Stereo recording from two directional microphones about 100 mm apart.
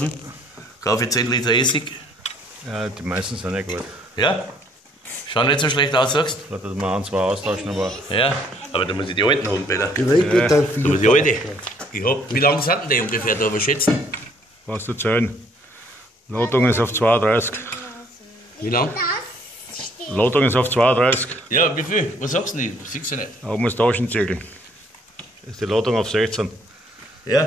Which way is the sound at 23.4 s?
10° left (ahead or behind).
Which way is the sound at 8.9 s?
50° left (ahead or behind).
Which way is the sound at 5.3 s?
50° left (ahead or behind).